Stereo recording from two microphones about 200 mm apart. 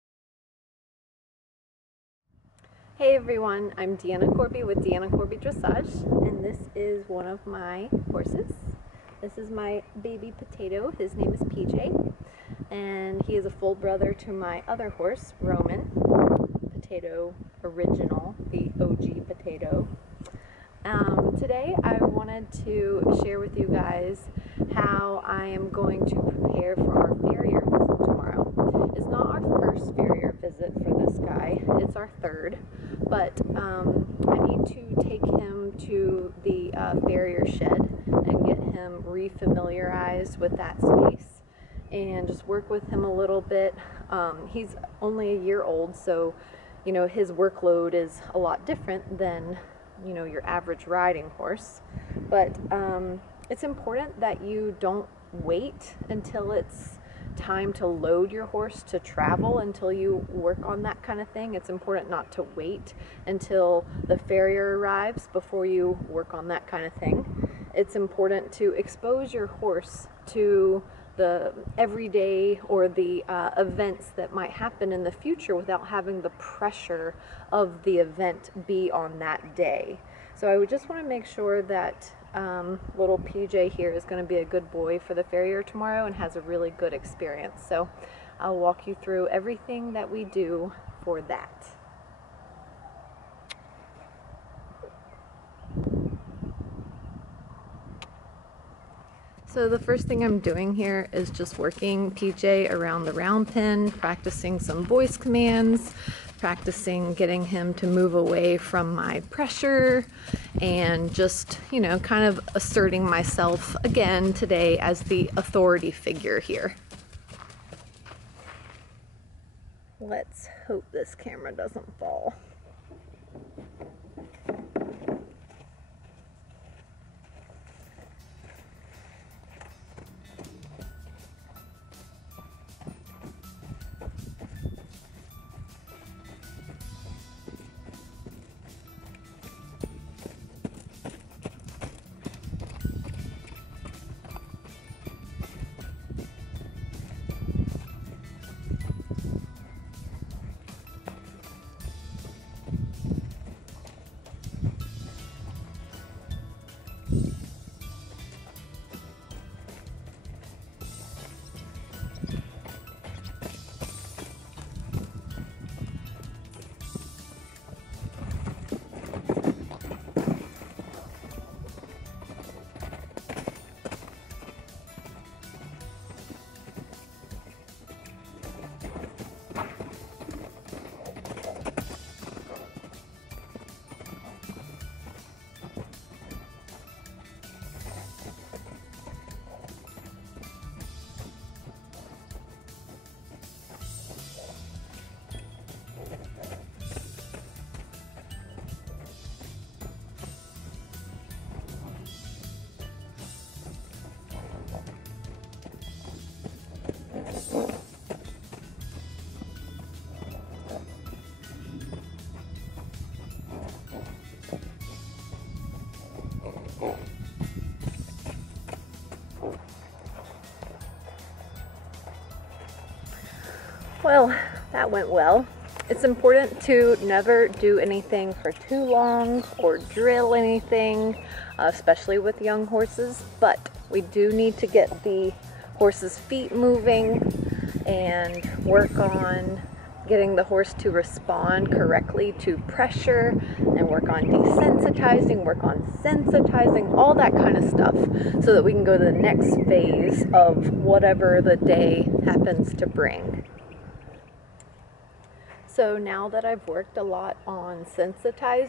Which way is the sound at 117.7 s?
10° right (ahead or behind).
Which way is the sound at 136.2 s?
Centre (ahead or behind).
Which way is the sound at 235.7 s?
15° right (ahead or behind).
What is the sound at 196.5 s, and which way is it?
Music, 15° right (ahead or behind).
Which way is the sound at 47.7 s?
10° right (ahead or behind).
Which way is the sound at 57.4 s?
10° right (ahead or behind).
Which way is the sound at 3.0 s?
10° right (ahead or behind).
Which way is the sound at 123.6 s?
15° right (ahead or behind).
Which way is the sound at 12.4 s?
10° right (ahead or behind).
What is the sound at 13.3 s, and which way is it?
Speech, 10° right (ahead or behind).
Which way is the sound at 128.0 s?
15° right (ahead or behind).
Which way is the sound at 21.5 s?
10° right (ahead or behind).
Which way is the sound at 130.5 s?
Centre (ahead or behind).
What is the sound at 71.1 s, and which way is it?
Speech, 10° right (ahead or behind).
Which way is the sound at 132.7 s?
15° right (ahead or behind).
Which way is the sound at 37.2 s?
10° right (ahead or behind).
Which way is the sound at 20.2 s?
10° right (ahead or behind).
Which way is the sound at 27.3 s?
15° right (ahead or behind).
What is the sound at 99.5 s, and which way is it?
Speech, 5° right (ahead or behind).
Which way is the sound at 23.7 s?
10° right (ahead or behind).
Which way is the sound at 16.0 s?
20° right (ahead or behind).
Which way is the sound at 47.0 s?
10° right (ahead or behind).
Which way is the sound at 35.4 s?
10° right (ahead or behind).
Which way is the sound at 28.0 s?
35° right (ahead or behind).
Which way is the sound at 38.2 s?
10° right (ahead or behind).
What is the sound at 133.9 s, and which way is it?
Music, 15° right (ahead or behind).